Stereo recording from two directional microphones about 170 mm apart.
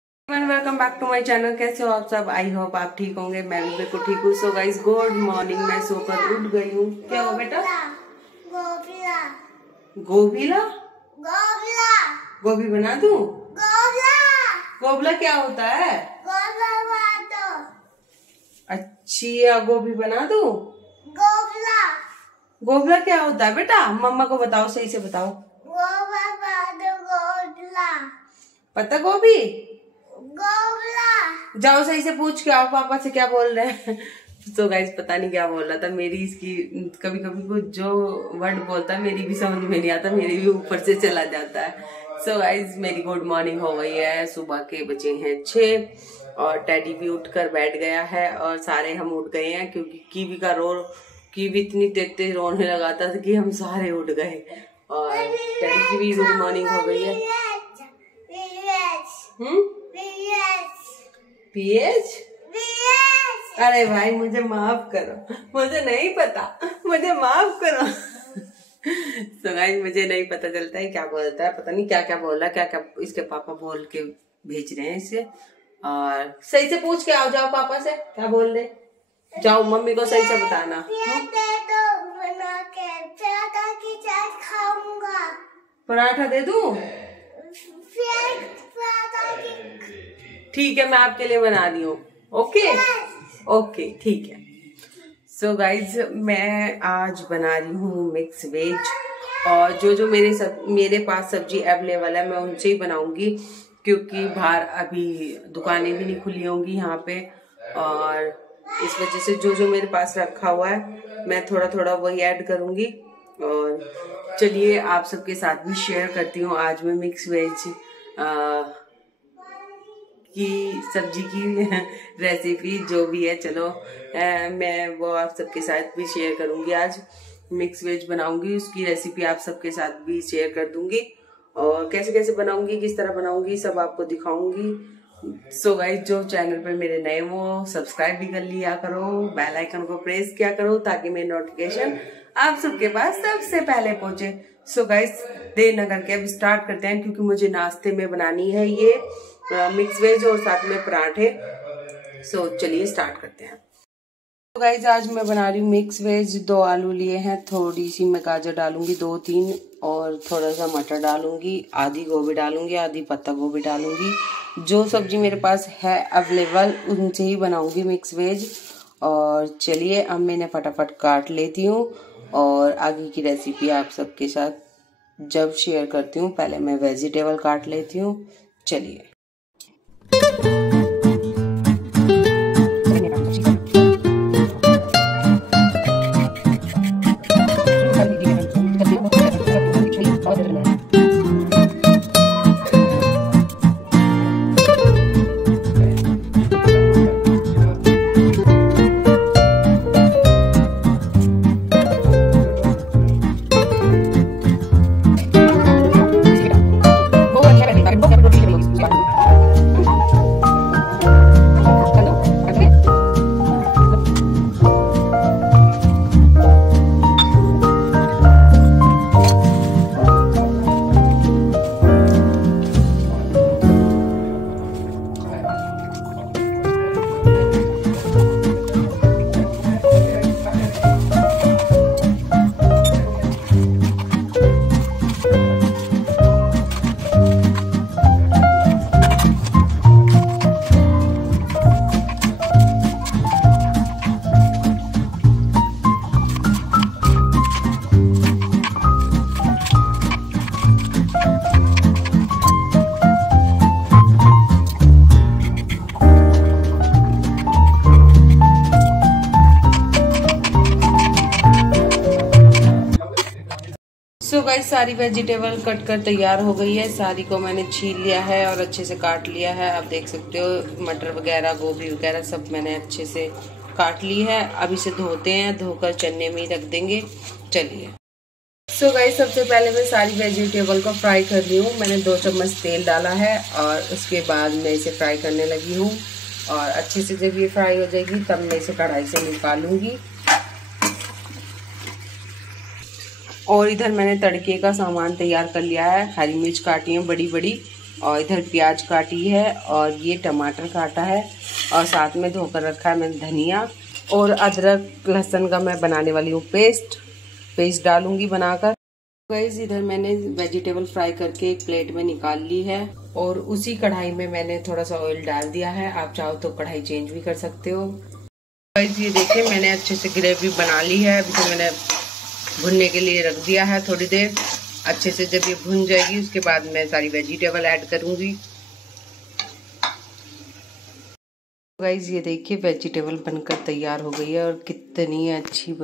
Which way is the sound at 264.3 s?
Centre (ahead or behind).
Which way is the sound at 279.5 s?
5° left (ahead or behind).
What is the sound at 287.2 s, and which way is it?
Speech, 20° right (ahead or behind).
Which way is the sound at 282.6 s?
5° left (ahead or behind).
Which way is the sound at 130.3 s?
Centre (ahead or behind).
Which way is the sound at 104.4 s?
Centre (ahead or behind).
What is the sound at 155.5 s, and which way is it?
Speech, 10° left (ahead or behind).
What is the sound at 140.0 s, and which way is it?
Speech, centre (ahead or behind).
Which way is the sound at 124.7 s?
30° right (ahead or behind).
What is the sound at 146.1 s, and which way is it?
Speech, centre (ahead or behind).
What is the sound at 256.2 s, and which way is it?
Music, centre (ahead or behind).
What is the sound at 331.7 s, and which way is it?
Speech, 5° right (ahead or behind).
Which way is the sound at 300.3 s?
10° right (ahead or behind).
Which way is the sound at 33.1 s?
10° right (ahead or behind).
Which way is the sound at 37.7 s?
5° right (ahead or behind).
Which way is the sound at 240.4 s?
Centre (ahead or behind).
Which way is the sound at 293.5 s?
5° right (ahead or behind).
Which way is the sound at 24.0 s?
15° right (ahead or behind).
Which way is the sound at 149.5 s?
30° right (ahead or behind).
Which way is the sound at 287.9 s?
15° right (ahead or behind).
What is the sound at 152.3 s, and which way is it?
Speech, 25° right (ahead or behind).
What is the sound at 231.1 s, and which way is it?
Music, centre (ahead or behind).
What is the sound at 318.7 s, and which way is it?
Speech, centre (ahead or behind).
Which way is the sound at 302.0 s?
Centre (ahead or behind).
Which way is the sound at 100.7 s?
30° right (ahead or behind).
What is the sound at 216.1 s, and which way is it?
Music, centre (ahead or behind).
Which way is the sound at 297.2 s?
5° left (ahead or behind).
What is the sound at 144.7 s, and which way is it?
Speech, 5° left (ahead or behind).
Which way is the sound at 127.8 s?
5° left (ahead or behind).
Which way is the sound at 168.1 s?
20° left (ahead or behind).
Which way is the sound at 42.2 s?
5° right (ahead or behind).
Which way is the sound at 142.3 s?
Centre (ahead or behind).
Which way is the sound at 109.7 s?
5° right (ahead or behind).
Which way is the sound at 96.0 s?
5° right (ahead or behind).